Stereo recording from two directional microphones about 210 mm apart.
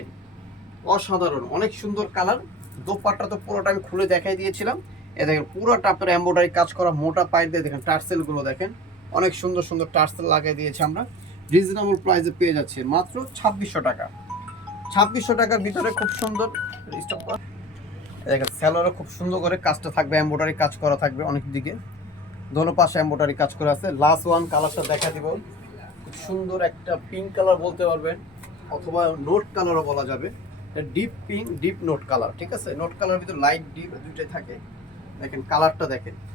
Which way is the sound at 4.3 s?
5° right (ahead or behind).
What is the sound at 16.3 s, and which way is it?
Speech, 10° right (ahead or behind).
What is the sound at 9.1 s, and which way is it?
Speech, 25° right (ahead or behind).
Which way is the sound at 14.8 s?
20° left (ahead or behind).